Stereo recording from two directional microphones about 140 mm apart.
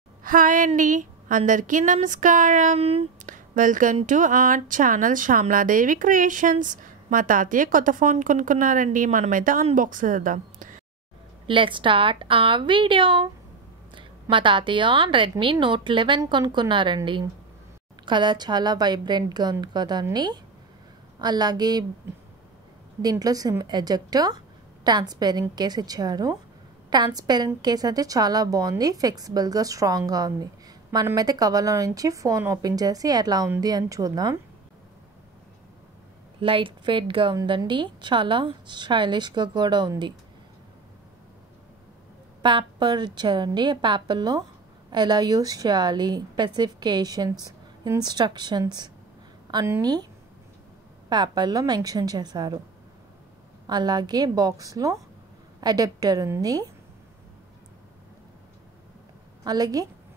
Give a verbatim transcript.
Hi అండి, అందరికీ నమస్కారం. Welcome to are channel Shyamala Devi creations. మా తాతయ్య కొత్త ఫోన్ కొనుక్కున్నారండి. మనమైతే అన్బాక్స్ చేద్దాం. లెట్స్ స్టార్ట్ ఆ వీడియో. మా తాతయ్య రెడ్మీ నోట్ లెవెన్ కొనుక్కున్నారండి. కలర్ చాలా వైబ్రెంట్గా ఉంది కదండి. అలాగే దీంట్లో సిమ్ ఎజెక్టర్, ట్రాన్స్పరెంట్ కేస్ ఇచ్చారు. ట్రాన్స్పరెంట్ కేస్ అయితే చాలా బాగుంది, ఫ్లెక్సిబుల్గా స్ట్రాంగ్గా ఉంది. మనమైతే కవర్లో నుంచి ఫోన్ ఓపెన్ చేసి ఎట్లా ఉంది అని చూద్దాం. లైట్ వెయిట్గా ఉందండి, చాలా స్టైలిష్గా కూడా ఉంది. పేపర్ ఇచ్చారండి. పేపర్లో ఎలా యూస్ చేయాలి, స్పెసిఫికేషన్స్, ఇన్స్ట్రక్షన్స్ అన్నీ పేపర్లో మెన్షన్ చేశారు. అలాగే బాక్స్లో అడాప్టర్ ఉంది. అలాగే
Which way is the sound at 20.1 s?
30° right (ahead or behind).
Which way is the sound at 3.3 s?
70° right (ahead or behind).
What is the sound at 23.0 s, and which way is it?
A woman's voice, 25° right (ahead or behind).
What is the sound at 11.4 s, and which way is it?
A woman's voice, 35° right (ahead or behind).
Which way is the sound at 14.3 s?
35° right (ahead or behind).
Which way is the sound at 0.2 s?
75° right (ahead or behind).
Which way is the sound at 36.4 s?
40° right (ahead or behind).